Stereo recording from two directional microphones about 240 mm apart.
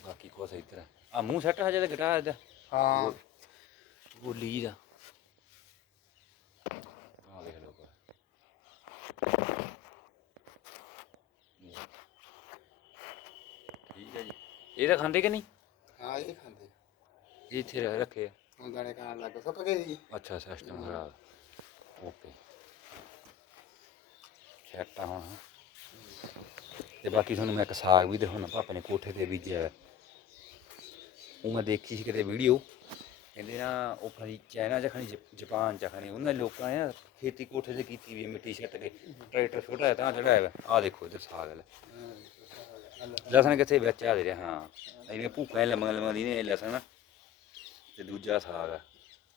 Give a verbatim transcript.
ਬਾਕੀ ਕੁਛ ਇੱਧਰ ਆ ਮੂੰਹ ਸੈੱਟ ਹਜੇ ਤੇ ਘਟਾ ਇਹਦਾ ਹਾਂ ਬੋਲੀ ਦਾ ਆ ਦੇਖ ਲਓ ਠੀਕ ਹੈ ਜੀ ਇਹ ਤਾਂ ਖਾਂਦੇ ਕਿ ਨਹੀਂ ਹਾਂ ਇਹ ਖਾਂਦੇ ਇੱਥੇ ਰੱਖੇ ਹੁਣ ਦਾਣੇ ਖਾਣ ਲੱਗ ਸੁੱਕ ਗਏ ਜੀ ਅੱਛਾ ਸਿਸਟਮ ਖਰਾਬ ਓਕੇ ਛੱਟਾ ਹੁਣ ਤੇ ਬਾਕੀ ਤੁਹਾਨੂੰ ਮੈਂ ਇੱਕ ਸਾਗ ਵੀ ਦਿਖਾਉਣਾ ਪਾਪਾ ਨੇ ਕੋਠੇ ਤੇ ਬੀਜਿਆ ਉਹ ਮੈਂ ਦੇਖੀ ਸੀ ਕਿਤੇ ਵੀਡੀਓ ਕਹਿੰਦੇ ਨਾ ਉਹ ਖਣੀ ਚਾਈਨਾ 'ਚ ਖਣੀ ਜਾਪਾਨ 'ਚ ਖਣੀ ਉਹਨਾਂ ਲੋਕਾਂ ਨੇ ਖੇਤੀ ਕੋਠੇ 'ਤੇ ਕੀਤੀ ਵੀ ਮਿੱਟੀ ਛੱਟ ਕੇ ਟਰੈਕਟਰ ਛੋਟਾ ਹੈ ਤਾਂ ਚੜਾਇਆ ਵਾ ਆਹ ਦੇਖੋ ਇੱਧਰ ਸਾਗ ਲੈ ਲਸਣ ਕਿੱਥੇ ਵਿੱਚ ਆ ਦੇ ਰਿਹਾ ਹਾਂ ਇਹਨੇ ਭੂਕਾਂ ਲੰਮੀਆਂ ਲੰਮੀਆਂ ਦੀ ਨੇ ਲਸਣ ਤੇ ਦੂਜਾ ਸਾਗ ਆ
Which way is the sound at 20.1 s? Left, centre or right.
Centre.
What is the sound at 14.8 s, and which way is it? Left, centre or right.
Speech, centre.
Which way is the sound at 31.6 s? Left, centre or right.
Centre.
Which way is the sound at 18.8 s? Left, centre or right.
Left.